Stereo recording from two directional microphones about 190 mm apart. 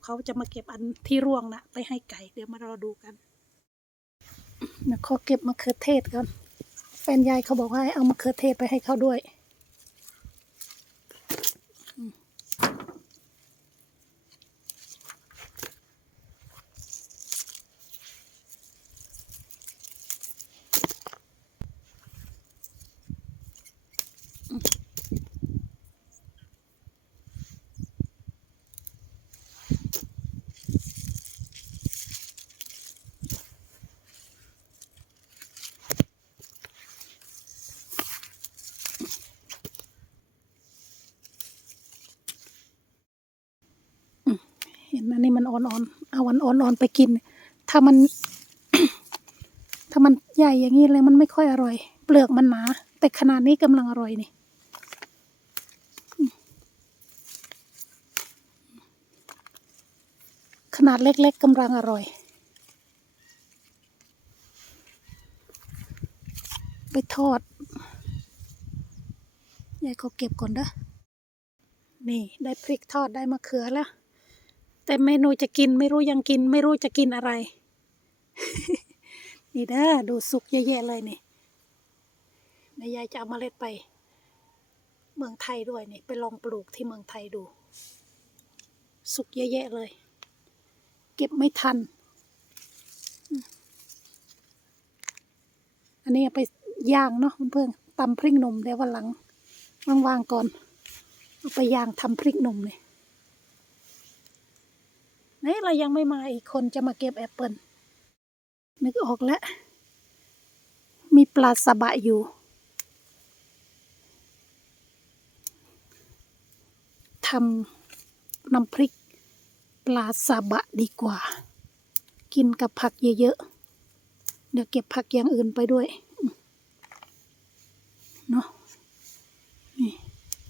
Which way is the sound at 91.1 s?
15° right (ahead or behind).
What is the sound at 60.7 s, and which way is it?
A woman's voice, 15° right (ahead or behind).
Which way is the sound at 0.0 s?
Centre (ahead or behind).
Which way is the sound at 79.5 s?
15° left (ahead or behind).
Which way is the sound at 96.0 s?
10° right (ahead or behind).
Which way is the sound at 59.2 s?
15° left (ahead or behind).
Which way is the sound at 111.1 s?
5° left (ahead or behind).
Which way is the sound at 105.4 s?
Centre (ahead or behind).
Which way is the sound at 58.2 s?
Centre (ahead or behind).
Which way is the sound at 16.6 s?
10° right (ahead or behind).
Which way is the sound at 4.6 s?
Centre (ahead or behind).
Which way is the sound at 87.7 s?
15° left (ahead or behind).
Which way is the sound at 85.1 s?
5° left (ahead or behind).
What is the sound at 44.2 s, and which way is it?
Speech, centre (ahead or behind).